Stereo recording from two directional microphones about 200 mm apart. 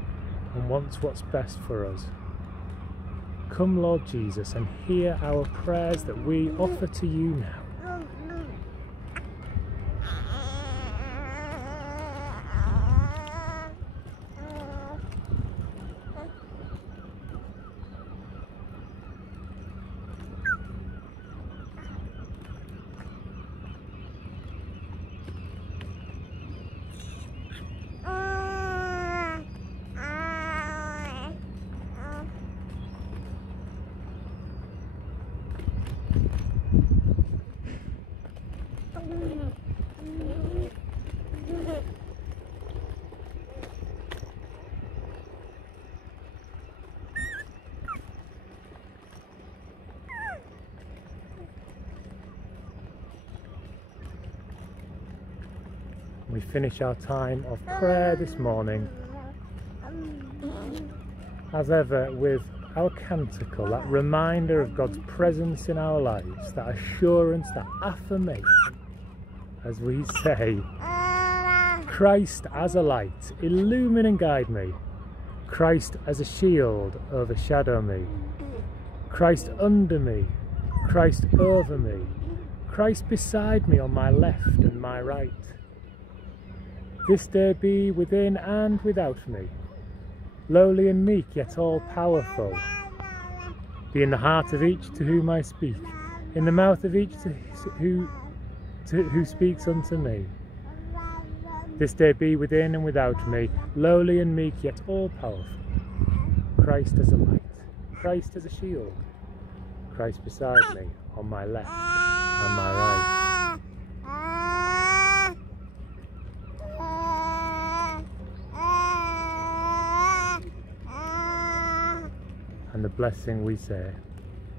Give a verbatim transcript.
and wants what's best for us. Come, Lord Jesus, and hear our prayers that we offer to you now. We finish our time of prayer this morning, as ever, with our canticle, that reminder of God's presence in our lives, that assurance, that affirmation, as we say, Christ as a light, illumine and guide me. Christ as a shield, overshadow me. Christ under me, Christ over me, Christ beside me on my left and my right. This day be within and without me, lowly and meek, yet all-powerful. Be in the heart of each to whom I speak, in the mouth of each to who, to, who speaks unto me. This day be within and without me, lowly and meek, yet all-powerful. Christ as a light, Christ as a shield, Christ beside me, on my left and my right. And the blessing we say,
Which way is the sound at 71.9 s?
10° left (ahead or behind).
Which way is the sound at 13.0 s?
25° left (ahead or behind).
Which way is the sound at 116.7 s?
25° left (ahead or behind).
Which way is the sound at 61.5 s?
15° left (ahead or behind).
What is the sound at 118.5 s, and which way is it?
Babbling, 35° left (ahead or behind).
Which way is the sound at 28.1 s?
10° left (ahead or behind).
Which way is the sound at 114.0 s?
20° left (ahead or behind).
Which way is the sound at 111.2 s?
10° left (ahead or behind).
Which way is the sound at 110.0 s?
10° left (ahead or behind).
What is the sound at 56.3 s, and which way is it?
Speech, 10° left (ahead or behind).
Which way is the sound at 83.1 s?
5° left (ahead or behind).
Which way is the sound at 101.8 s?
5° left (ahead or behind).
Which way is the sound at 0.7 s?
10° left (ahead or behind).